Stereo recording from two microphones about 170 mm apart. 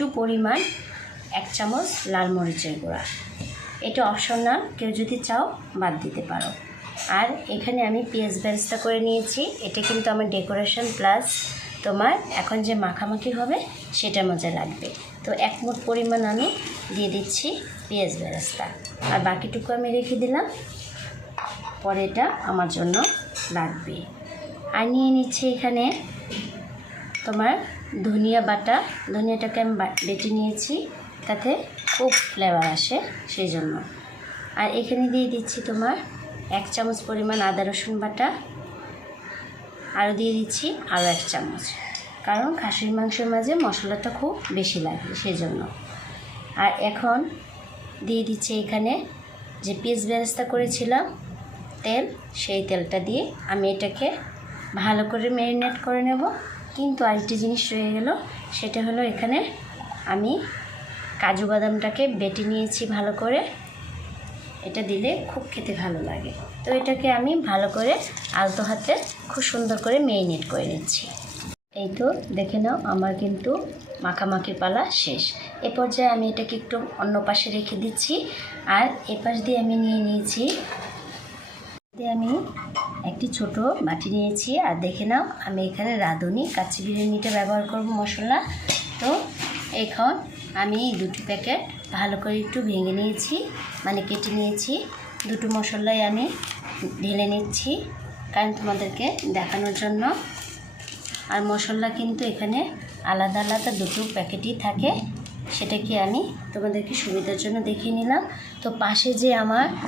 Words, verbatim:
একটু পরিমাণ এক চামচ লাল মরিচের গুঁড়া, এটা অপশনাল, কেউ যদি চাও বাদ দিতে পারো। আর এখানে আমি পেঁয়াজ বেরেস্তা করে নিয়েছি, এটা কিন্তু আমার ডেকোরেশন প্লাস তোমার এখন যে মাখামাখি হবে সেটা মজা লাগবে। তো এক মুঠ পরিমাণ আমি দিয়ে দিচ্ছি পেঁয়াজ বেরেস্তা, আর বাকিটুকু আমি রেখে দিলাম, পরে এটা আমার জন্য লাগবে। আর নিয়ে নিচ্ছি এখানে তোমার ধনিয়া বাটা, ধনিয়াটাকে আমি বেটে নিয়েছি, তাতে খুব ফ্লেভার আসে সেই জন্য। আর এখানে দিয়ে দিচ্ছি তোমার এক চামচ পরিমাণ আদা রসুন বাটা, আরও দিয়ে দিচ্ছি আরও এক চামচ, কারণ খাসির মাংসের মাঝে মশলাটা খুব বেশি লাগে সেই জন্য। আর এখন দিয়ে দিচ্ছি এখানে যে পেঁয়াজ বেরেস্তা করেছিলাম তেল, সেই তেলটা দিয়ে আমি এটাকে ভালো করে ম্যারিনেট করে নেব। কিন্তু আরেকটি জিনিস রয়ে গেল, সেটা হলো এখানে আমি কাজু বাদামটাকে বেটে নিয়েছি ভালো করে, এটা দিলে খুব খেতে ভালো লাগে। তো এটাকে আমি ভালো করে আলতো হাতে খুব সুন্দর করে ম্যারিনেট করে নিচ্ছি। এই তো দেখে নাও আমার কিন্তু মাখামাখি পালা শেষ। এ পর্যায়ে আমি এটাকে একটু অন্য পাশে রেখে দিচ্ছি। আর এ পাশ দিয়ে আমি নিয়ে নিয়েছি, আমি একটি ছোট বাটি নিয়েছি। আর দেখে নাও আমি এখানে রাঁধুনি কাচ্চি বিরিয়ানিটা ব্যবহার করব মশলা। তো এখন আমি দুটি প্যাকেট ভালো করে একটু ভেঙে নিয়েছি, মানে কেটে নিয়েছি। দুটো মশলাই আমি ঢেলে নিচ্ছি, কারণ তোমাদেরকে দেখানোর জন্য। আর মশলা কিন্তু এখানে আলাদা আলাদা দুটো প্যাকেটই থাকে, সেটাকে আমি তোমাদেরকে সুবিধার জন্য দেখিয়ে নিলাম। তো পাশে যে আমার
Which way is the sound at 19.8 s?
15° right (ahead or behind).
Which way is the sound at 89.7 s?
Centre (ahead or behind).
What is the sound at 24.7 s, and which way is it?
Speech, 5° right (ahead or behind).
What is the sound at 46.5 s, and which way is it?
A woman's voice, 15° right (ahead or behind).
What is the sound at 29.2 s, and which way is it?
Cutlery, 5° right (ahead or behind).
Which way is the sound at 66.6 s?
10° right (ahead or behind).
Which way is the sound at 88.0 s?
5° right (ahead or behind).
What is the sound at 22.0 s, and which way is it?
Speech, 20° right (ahead or behind).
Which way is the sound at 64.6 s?
5° right (ahead or behind).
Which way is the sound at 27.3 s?
5° right (ahead or behind).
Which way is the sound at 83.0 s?
10° right (ahead or behind).